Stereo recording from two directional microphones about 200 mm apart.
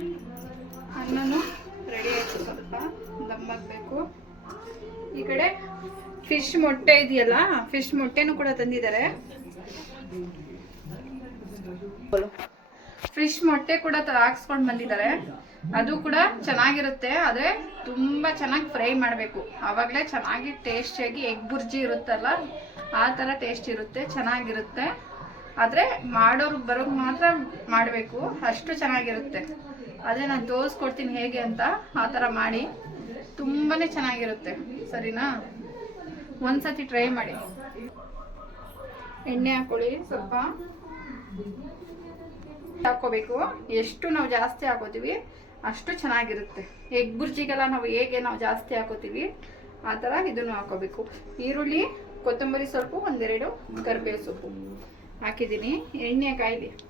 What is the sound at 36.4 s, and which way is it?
A woman's voice, 5° right (ahead or behind).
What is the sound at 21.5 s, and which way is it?
A woman's voice, centre (ahead or behind).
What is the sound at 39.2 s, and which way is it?
A child's voice, 50° right (ahead or behind).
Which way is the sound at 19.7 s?
5° right (ahead or behind).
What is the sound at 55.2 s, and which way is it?
A woman's voice, 45° right (ahead or behind).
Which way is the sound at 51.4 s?
20° right (ahead or behind).